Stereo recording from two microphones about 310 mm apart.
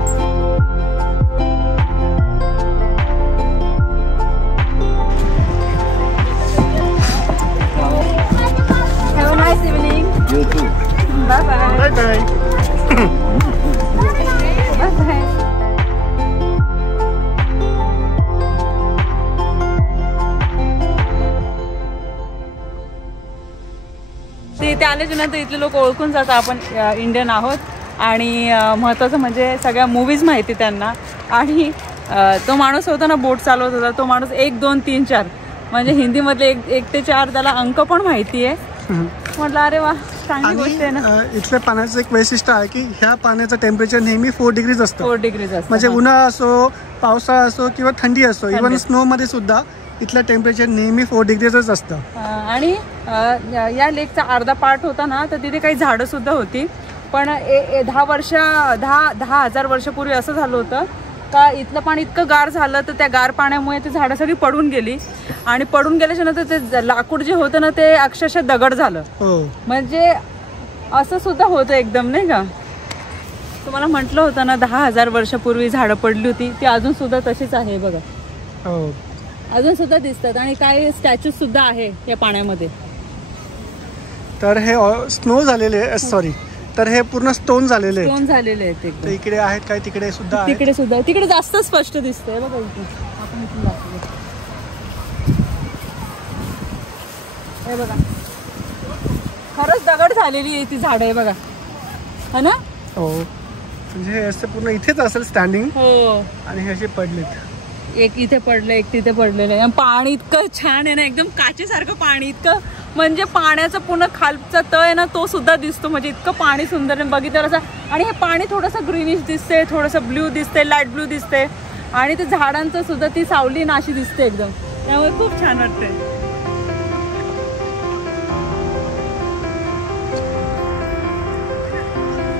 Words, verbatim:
Have a nice evening. You too. Bye bye. Bye bye. Bye bye. इथे आल्याच्या नंतर इथले लोक ओळखून जातात आपण इंडियन आहोत आणि महत्त्वाचं म्हणजे सगळ्या मूवीज माहिती त्यांना. आणि तो माणूस होता ना बोट चालवत होता तो माणूस एक दोन तीन चार म्हणजे हिंदीमधले एक एक ते चार त्याला अंक पण माहिती आहे. म्हटलं अरे वा चांगली गोष्ट आहे ना. इथल्या पाण्याचं एक वैशिष्ट्य आहे की ह्या पाण्याचं टेम्परेचर नेहमी फोर डिग्रीज असतं. फोर डिग्रीज असतं म्हणजे उन्हाळा असो पावसाळा असो किंवा थंडी असो इव्हन स्नो मध्ये सुद्धा इथलं टेम्परेचर नेहमी फोर डिग्रीजच असतं. आणि या लेकचा अर्धा पार्ट होता ना तर तिथे काही झाडं सुद्धा होती पण दहा वर्ष दहा दहा हजार वर्षापूर्वी असं झालं होतं का इथलं पाणी इतकं गार झालं तर त्या गार पाण्यामुळे ते झाडं सगळी पडून गेली आणि पडून गेल्याच्या नंतर ते लाकूड जे होतं ना ते अक्षरशः दगड झालं. म्हणजे असं सुद्धा होतं एकदम नाही का. तुम्हाला म्हटलं होतं ना दहा हजार वर्षापूर्वी झाडं पडली होती ती अजून सुद्धा तशीच आहे बघा. अजून सुद्धा दिसतात आणि काही स्टॅच्यू सुद्धा आहे या पाण्यामध्ये. तर हे स्नो झालेले सॉरी तर हे पूर्ण स्टोन झालेले स्टोन झालेले आहेत. इकडे आहेत काय तिकडे सुद्धा तिकडे सुद्धा तिकडे जास्त स्पष्ट दिसतंय बघा इथे. आपण इथून दाखवू हे बघा खरंच दगड झालेली आहे ती झाड आहे बघा है ना. हो म्हणजे असं पूर्ण इथेच असेल स्टँडिंग. हो आणि हे असे पडलेत एक इथे पडलं एक तिथे पडलेलं आहे. पाणी इतकं छान आहे ना एकदम काचेसारखं पाणी इतकं म्हणजे पाण्याचा पूर्ण खालचा तळ आहे ना तो सुद्धा दिसतो म्हणजे इतकं पाणी सुंदर आहे बघितलं असं. आणि हे पाणी थोडंसं ग्रीनिश दिसते थोडंसं ब्ल्यू दिसते लाईट ब्ल्यू दिसते आणि ते झाडांचं सुद्धा ती सावली नाशी दिसते एकदम त्यामुळे खूप छान वाटतंय.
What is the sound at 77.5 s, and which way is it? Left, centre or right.
Speech, centre.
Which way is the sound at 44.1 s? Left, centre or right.
Centre.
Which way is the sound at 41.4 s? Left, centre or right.
Centre.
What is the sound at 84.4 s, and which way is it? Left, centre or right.
Speech, centre.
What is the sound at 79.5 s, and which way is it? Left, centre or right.
Speech, right.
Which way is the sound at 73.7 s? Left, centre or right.
Centre.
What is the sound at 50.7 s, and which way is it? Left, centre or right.
Speech, centre.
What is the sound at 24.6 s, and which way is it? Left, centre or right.
Speech, centre.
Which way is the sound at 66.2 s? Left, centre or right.
Centre.